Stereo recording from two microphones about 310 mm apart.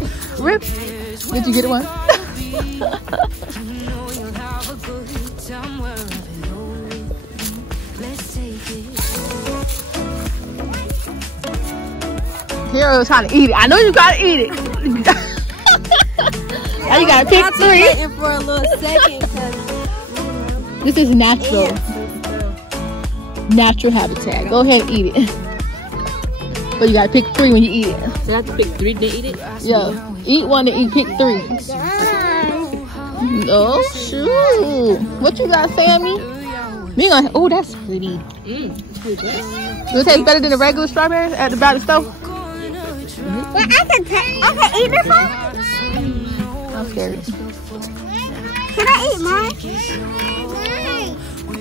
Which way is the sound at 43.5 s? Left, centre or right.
Left.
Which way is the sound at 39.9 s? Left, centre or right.
Centre.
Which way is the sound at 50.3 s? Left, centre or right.
Right.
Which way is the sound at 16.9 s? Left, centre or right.
Left.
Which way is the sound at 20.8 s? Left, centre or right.
Centre.